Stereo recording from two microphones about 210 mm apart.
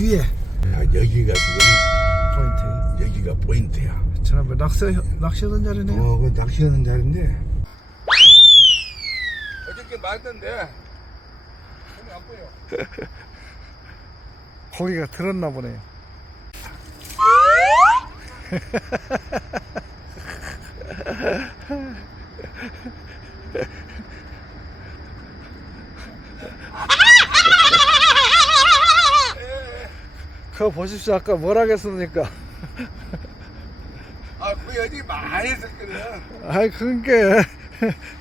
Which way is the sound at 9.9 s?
15° right (ahead or behind).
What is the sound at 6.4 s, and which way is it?
Speech, 50° right (ahead or behind).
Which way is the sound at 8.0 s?
Centre (ahead or behind).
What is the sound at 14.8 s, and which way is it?
Speech, 10° right (ahead or behind).